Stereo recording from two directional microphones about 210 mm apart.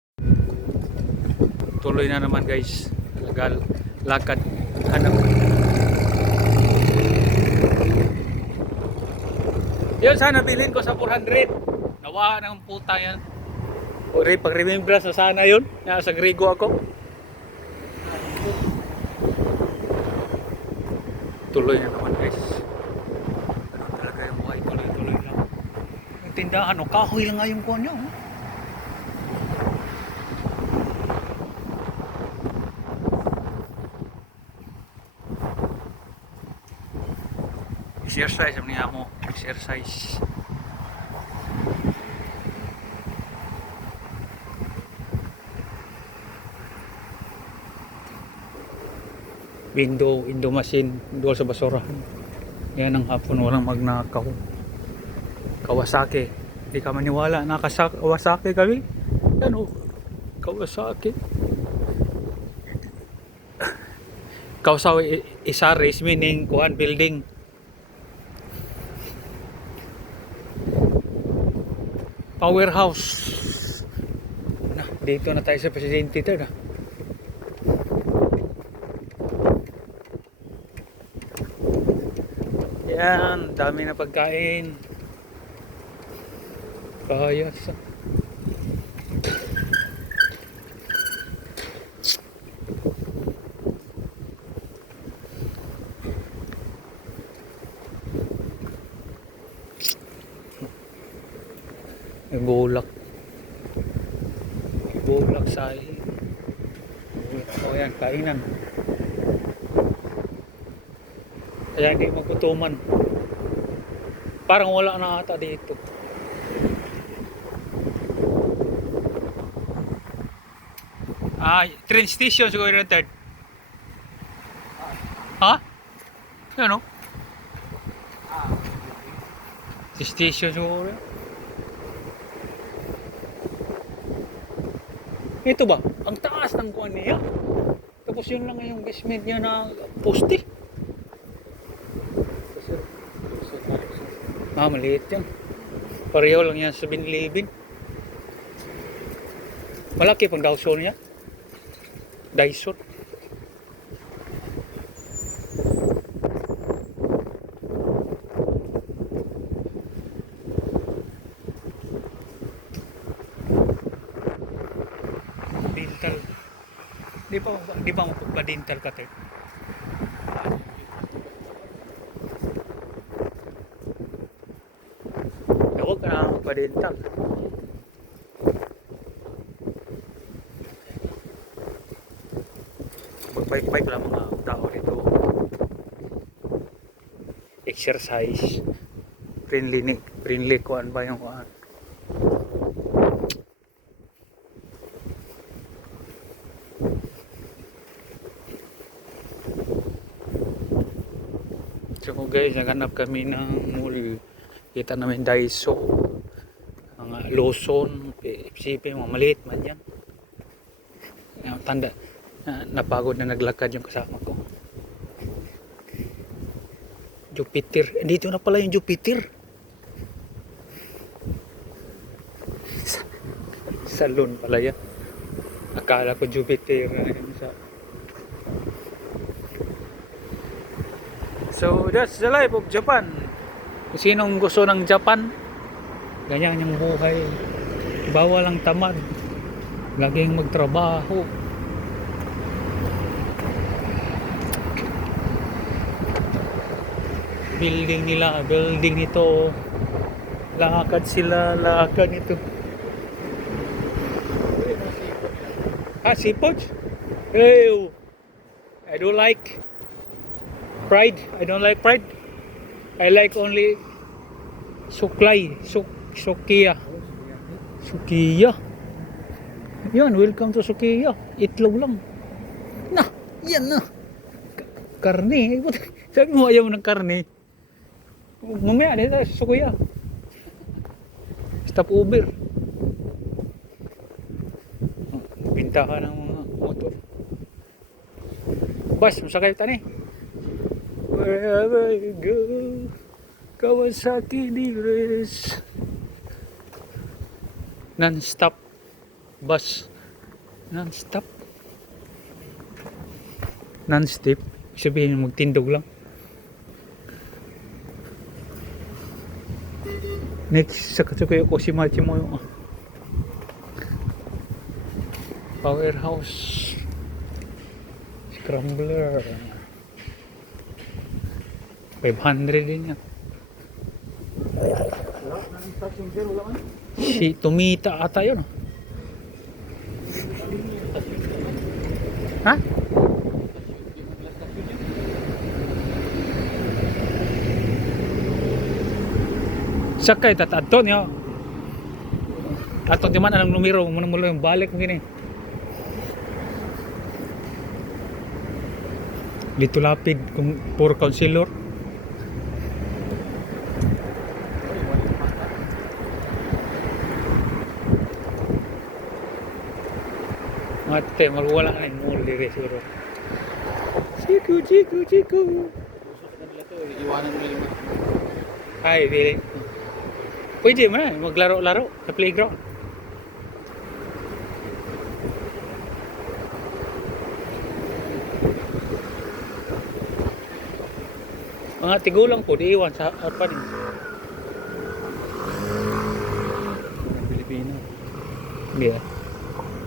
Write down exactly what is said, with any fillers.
Tuloy na naman guys. Lakad. Hanap. Yun sana bilhin ko sa four hundred. Nawa ng puta yan. Uri, pag-remember sa sana yun. Nasa Grigo ako. Tuloy na naman guys. Ano talaga yung buhay. Tuloy-tuloy lang. Yung tindahan, no? Kahoy lang nga yung kuha niya. Oh. Exercise niya mo. Exercise. Window, window machine doon sa basurahan. Yan ang hapon walang magnakaw. Kawasaki. Hindi ka maniwala. Nakasaki kami. Yan o. Kawasaki. Kawasaki Isaris meaning kuhan building. Powerhouse. Na, dito na tayo sa Presidente ito na. Yan, dami na pagkain. Kaya sa bulak. Bulak sa oh yan, kainan. Kaya hindi magkutuman. Parang wala na ata dito. Ah, train station siguro yung third. Ha? Yan o. Station siguro. Ito ba? Ang taas ng kuwan niya. Tapos yun lang yung basement niya na poste. Ah, maliit yan. Pareho lang yan sa binilibin. Malaki pang Dawson niya. Dyson. Dental. Di ba, di ba magpa-dental ka tayo? Huwag ka na magpa-dental. Magbike-bike lang mga tao dito. Exercise. Friendly, friendly kuan ba yung kuan? So guys, naghanap kami ng mall. Kita namin Daiso, mga Lawson, F C P, mga maliit man yan. Tanda na napagod na naglakad yung kasama ko. Jupiter. Dito na pala yung Jupiter. Salon pala yan. Akala ko Jupiter. So that's the life of Japan. Kung sinong gusto ng Japan, ganyan yung buhay. Bawal ang tamad. Laging magtrabaho. Building nila, building nito. Lakad sila, lakad nito. Ah, sipot? Ew. I don't like pride. I don't like pride. I like only suklay, suk, sukiya. Sukiya. Yan, welcome to Sukiya. Itlog lang. Na, yan na. Karne. Sabi mo ayaw ng karne. Mamaya dito sa Sukiya. Stop Uber. Pinta ka ng mga motor. Bas, masakay tani. Wherever you go, Kawasaki Nires. Non-stop bus. Non-stop. Non-stop. Sabihin magtindog lang. Next, sakasukuyo ko si Machi mo yung Powerhouse Scrambler five hundred din yan. Si Tomita ata yun. Ha? Sakay tatadto niyo. Atong di man anong numero mo mo yung balik mo gini. Dito lapid kung puro councilor. Mate, magwala na yung mall dire siguro. Chiku, chiku, chiku. Iwanan mo yung ay, really. Pwede mo na, maglaro-laro sa playground. Mga tigulang po, di iwan sa apa din. Pilipino. Hindi ah.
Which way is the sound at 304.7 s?
30° left (ahead or behind).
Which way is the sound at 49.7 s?
45° left (ahead or behind).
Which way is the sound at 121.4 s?
30° left (ahead or behind).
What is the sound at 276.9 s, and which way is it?
Speech, 15° left (ahead or behind).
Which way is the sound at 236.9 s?
50° left (ahead or behind).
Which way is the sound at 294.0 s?
15° left (ahead or behind).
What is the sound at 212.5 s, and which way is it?
A man's voice, 25° left (ahead or behind).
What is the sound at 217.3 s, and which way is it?
Speech, 30° left (ahead or behind).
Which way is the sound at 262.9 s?
40° left (ahead or behind).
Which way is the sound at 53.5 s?
15° left (ahead or behind).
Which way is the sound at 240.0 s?
40° left (ahead or behind).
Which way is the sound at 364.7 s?
55° left (ahead or behind).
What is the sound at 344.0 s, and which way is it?
Speech, 45° left (ahead or behind).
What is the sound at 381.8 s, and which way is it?
Speech, 35° left (ahead or behind).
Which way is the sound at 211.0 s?
30° left (ahead or behind).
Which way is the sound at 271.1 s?
35° left (ahead or behind).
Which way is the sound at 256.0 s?
40° left (ahead or behind).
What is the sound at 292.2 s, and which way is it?
Speech, 50° left (ahead or behind).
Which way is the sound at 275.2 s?
50° left (ahead or behind).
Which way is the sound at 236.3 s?
35° left (ahead or behind).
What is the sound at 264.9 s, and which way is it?
Speech, 35° left (ahead or behind).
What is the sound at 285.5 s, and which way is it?
Speech, 40° left (ahead or behind).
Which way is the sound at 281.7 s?
25° left (ahead or behind).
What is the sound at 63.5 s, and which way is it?
Hiccup, 10° left (ahead or behind).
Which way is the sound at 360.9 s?
30° left (ahead or behind).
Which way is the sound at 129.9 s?
30° left (ahead or behind).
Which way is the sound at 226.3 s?
50° left (ahead or behind).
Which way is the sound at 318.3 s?
45° left (ahead or behind).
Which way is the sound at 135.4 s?
45° left (ahead or behind).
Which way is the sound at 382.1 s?
55° left (ahead or behind).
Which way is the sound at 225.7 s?
30° left (ahead or behind).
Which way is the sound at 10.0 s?
25° left (ahead or behind).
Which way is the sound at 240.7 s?
25° left (ahead or behind).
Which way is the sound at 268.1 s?
30° left (ahead or behind).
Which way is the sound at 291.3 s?
10° left (ahead or behind).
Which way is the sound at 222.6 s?
15° left (ahead or behind).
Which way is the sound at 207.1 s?
40° left (ahead or behind).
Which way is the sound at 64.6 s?
25° left (ahead or behind).